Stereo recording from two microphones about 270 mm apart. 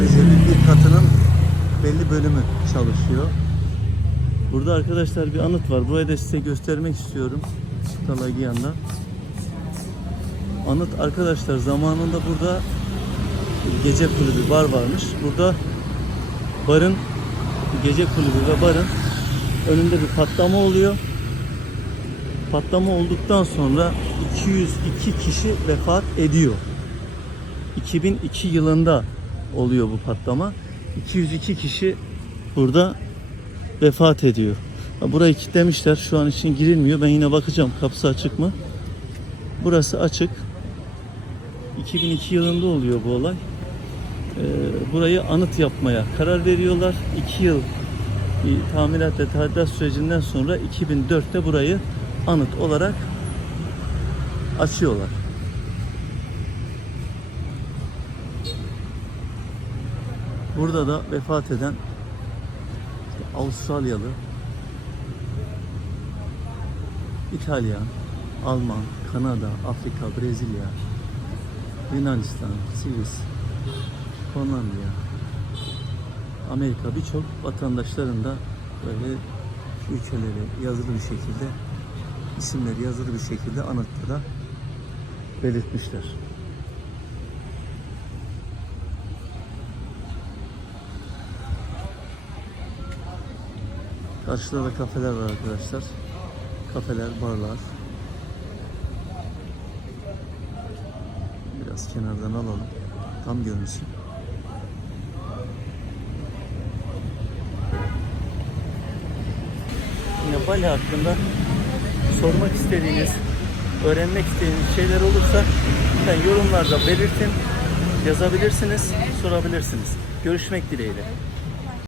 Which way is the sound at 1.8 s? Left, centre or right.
Centre.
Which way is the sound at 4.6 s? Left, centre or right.
Left.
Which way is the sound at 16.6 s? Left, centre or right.
Left.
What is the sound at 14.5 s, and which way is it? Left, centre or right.
Speech, left.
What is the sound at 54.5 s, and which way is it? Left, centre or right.
Speech, centre.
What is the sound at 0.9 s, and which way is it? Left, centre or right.
Vehicle, centre.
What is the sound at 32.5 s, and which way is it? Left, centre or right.
Speech, left.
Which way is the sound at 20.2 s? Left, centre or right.
Left.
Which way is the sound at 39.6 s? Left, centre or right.
Centre.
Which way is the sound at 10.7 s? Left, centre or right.
Left.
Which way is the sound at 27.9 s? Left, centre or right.
Left.